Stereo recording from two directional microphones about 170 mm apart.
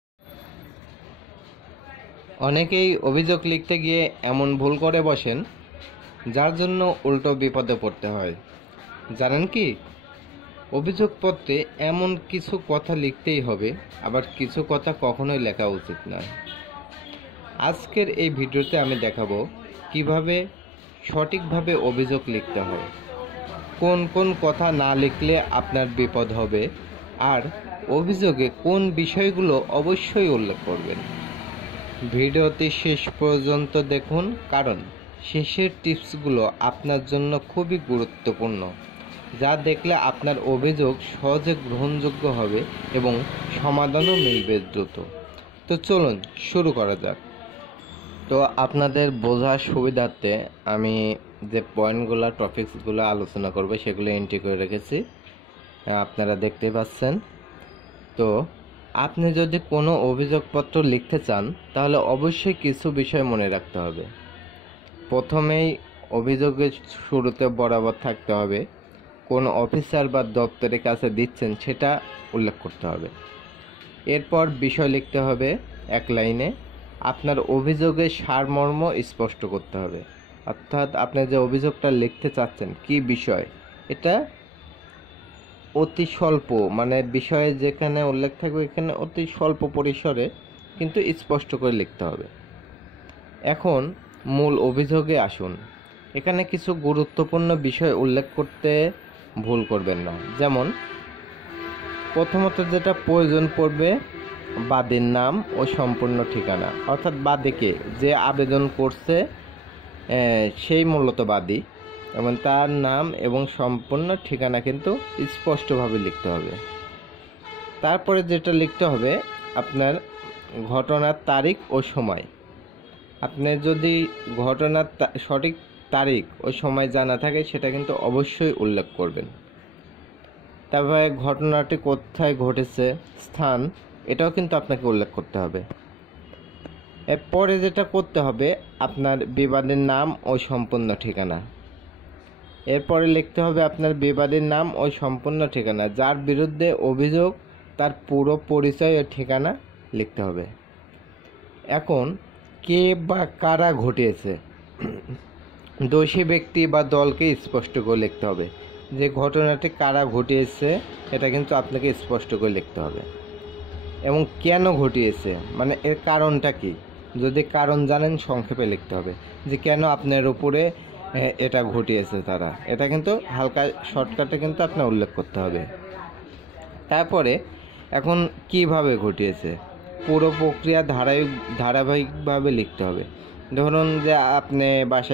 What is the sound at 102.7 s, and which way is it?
A man's voice, 45° right (ahead or behind).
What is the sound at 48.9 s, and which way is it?
Speech, 50° right (ahead or behind).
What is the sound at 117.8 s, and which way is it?
Speech, 30° right (ahead or behind).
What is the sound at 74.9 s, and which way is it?
A man's voice, 25° right (ahead or behind).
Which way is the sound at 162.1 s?
30° right (ahead or behind).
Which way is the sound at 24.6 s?
55° right (ahead or behind).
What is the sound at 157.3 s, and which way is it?
Speech, 50° right (ahead or behind).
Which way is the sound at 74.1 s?
25° right (ahead or behind).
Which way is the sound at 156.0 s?
25° right (ahead or behind).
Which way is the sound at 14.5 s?
65° right (ahead or behind).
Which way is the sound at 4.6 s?
50° right (ahead or behind).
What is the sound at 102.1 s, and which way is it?
A man's voice, 25° right (ahead or behind).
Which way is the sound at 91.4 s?
25° right (ahead or behind).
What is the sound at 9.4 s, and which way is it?
Speech, 65° right (ahead or behind).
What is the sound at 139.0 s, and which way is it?
Speech, 35° right (ahead or behind).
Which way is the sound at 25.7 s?
35° right (ahead or behind).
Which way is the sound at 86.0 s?
40° right (ahead or behind).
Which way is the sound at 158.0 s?
30° right (ahead or behind).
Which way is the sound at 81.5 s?
45° right (ahead or behind).